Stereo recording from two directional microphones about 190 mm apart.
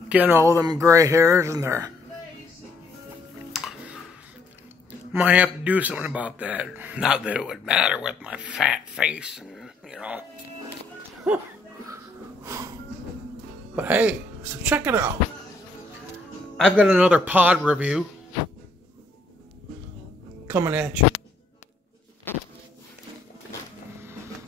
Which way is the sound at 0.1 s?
10° right (ahead or behind).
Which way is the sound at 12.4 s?
15° right (ahead or behind).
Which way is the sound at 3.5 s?
Centre (ahead or behind).